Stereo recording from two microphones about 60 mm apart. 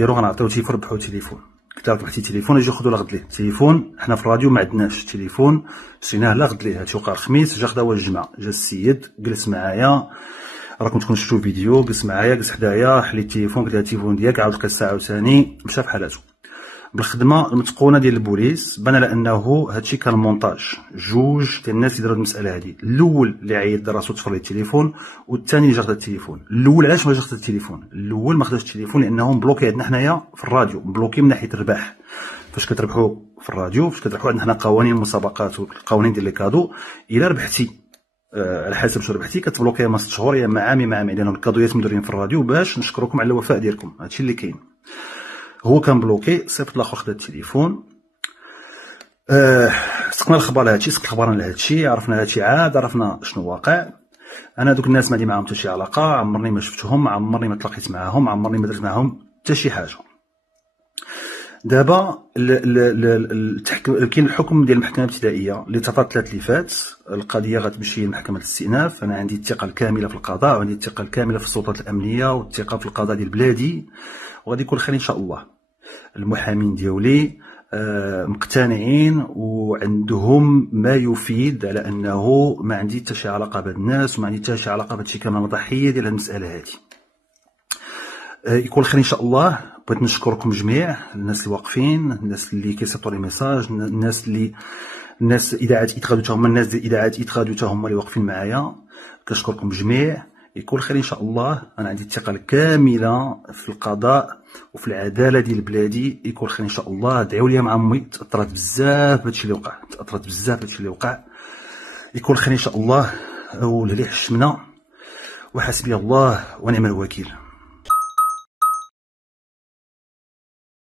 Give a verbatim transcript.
ديرو غنعطيو تيفون ربحو تليفون. قلت لها ربحتي تليفون اجي خذو لغد ليه التليفون. حنا في الراديو ما عندناش تليفون، شريناه لغد ليه. هادشي وقع الخميس، جا خدا هو الجمعه. جا السيد جلس معايا، راكم تكونوا شفتوا فيديو، جلس معايا جلس حدايا، حليت التليفون قلت له التليفون ديالك، عاود لقى الساعه عاوتاني مشى في حالاتو. بالخدمه المتقونه ديال البوليس بان على انه هادشي كان مونتاج. جوج ديال الناس اللي داروا المساله هادي، الاول اللي عيط راسو تفر ليه التليفون، والثاني اللي جا خدا التليفون. الاول علاش ما جا خدا التليفون؟ الاول ما خداش التليفون لانه مبلوكي عندنا حنايا في الراديو، مبلوكي من ناحيه الرباح. فاش كتربحوا في الراديو، فاش كتربحوا عندنا حنا قوانين المسابقات والقوانين ديال لي كادو، الا ربحتي آه على حسب شنو ربحتي كتبلوكي ما ست شهور يا اما عام يا عامين، لان الكادويات مديرين في الراديو باش نشكركم على الوفاء ديالكم. هادشي اللي كاين. هو كان بلوكي، صيفط الاخر خدا التليفون. آه سقنا الخبر لهادشي، سقت الخبر لهادشي، عرفنا هادشي عاد، عرفنا شنو واقع. انا دوك الناس ما عندي معاهم حتى شي علاقه، عمرني ما شفتهم، عمرني ما تلاقيت معاهم، عمرني ما درت معاهم حتى شي حاجه. دابا التحكم كاين الحكم ديال المحكمه الابتدائيه اللي تعطى الثلاث اللي فات. القضيه غتمشي لمحكمه الاستئناف. انا عندي الثقه الكامله في القضاء، وعندي الثقه الكامله في السلطات الامنيه، والثقه في القضاء ديال بلادي، وغادي يكون خير ان شاء الله. المحامين ديالي آه مقتنعين وعندهم ما يفيد على انه ما عندي حتى شي علاقه بهاد الناس، وما عندي حتى شي علاقه بهادشي، كان ضحيه ديال هاد المساله هادي. آه يكون خير ان شاء الله. بغيت نشكركم جميع، الناس اللي واقفين، الناس اللي كيصيفطوا لي ميساج، الناس اللي الناس اذاعات ادغادو تا هما الناس ديال اذاعات ادغادو تا هما اللي واقفين معايا. كنشكركم جميع. يكون خير ان شاء الله. انا عندي الثقه الكامله في القضاء وفي العداله ديال بلادي. يكون خير ان شاء الله. دعيو لي مع امي، تاثرت بزاف بهادشي اللي وقع، تاثرت بزاف بهادشي اللي وقع. يكون خير ان شاء الله. ولهلي حشمنا، وحسبي الله ونعم الوكيل.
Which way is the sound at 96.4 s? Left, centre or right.
Left.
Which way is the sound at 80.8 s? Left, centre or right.
Left.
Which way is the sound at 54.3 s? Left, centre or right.
Left.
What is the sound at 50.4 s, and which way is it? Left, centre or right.
Speech, centre.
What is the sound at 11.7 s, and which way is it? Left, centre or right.
Speech, left.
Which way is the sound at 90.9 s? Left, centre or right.
Left.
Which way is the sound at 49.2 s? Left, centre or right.
Left.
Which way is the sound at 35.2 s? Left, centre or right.
Left.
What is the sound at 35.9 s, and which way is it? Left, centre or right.
Speech, left.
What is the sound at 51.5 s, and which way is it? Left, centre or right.
Speech, centre.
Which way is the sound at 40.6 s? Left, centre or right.
Left.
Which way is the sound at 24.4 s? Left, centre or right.
Left.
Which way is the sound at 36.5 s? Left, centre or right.
Left.